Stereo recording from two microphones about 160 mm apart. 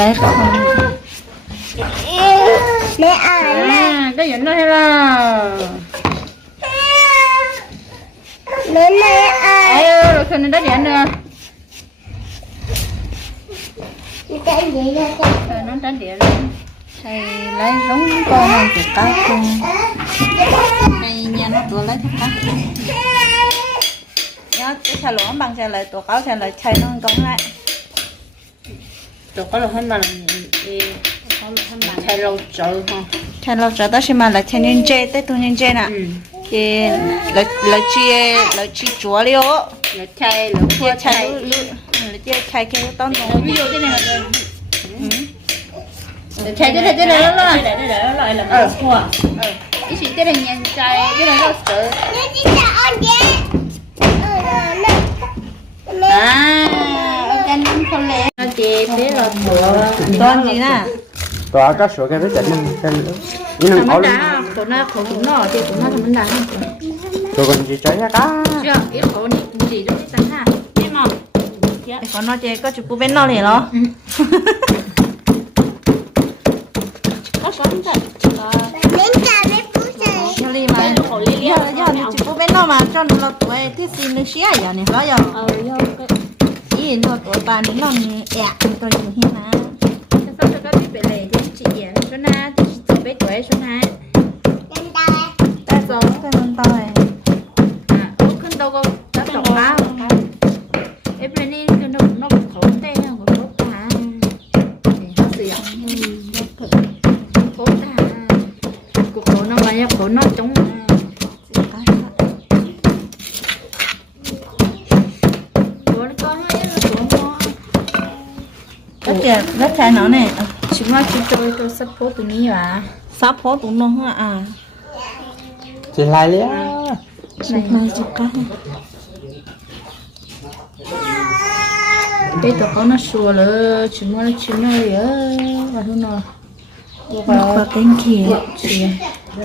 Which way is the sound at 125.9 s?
25° left (ahead or behind).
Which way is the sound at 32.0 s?
15° right (ahead or behind).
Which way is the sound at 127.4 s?
25° right (ahead or behind).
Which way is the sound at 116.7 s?
5° left (ahead or behind).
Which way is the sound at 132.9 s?
90° left.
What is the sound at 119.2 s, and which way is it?
Speech, 10° right (ahead or behind).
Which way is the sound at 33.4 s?
5° left (ahead or behind).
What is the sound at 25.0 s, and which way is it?
Speech, 15° left (ahead or behind).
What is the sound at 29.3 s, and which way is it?
Speech, 15° right (ahead or behind).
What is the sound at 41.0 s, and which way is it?
A woman's voice, 5° left (ahead or behind).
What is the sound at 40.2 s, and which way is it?
Speech, 10° right (ahead or behind).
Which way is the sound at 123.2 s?
30° right (ahead or behind).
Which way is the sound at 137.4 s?
30° right (ahead or behind).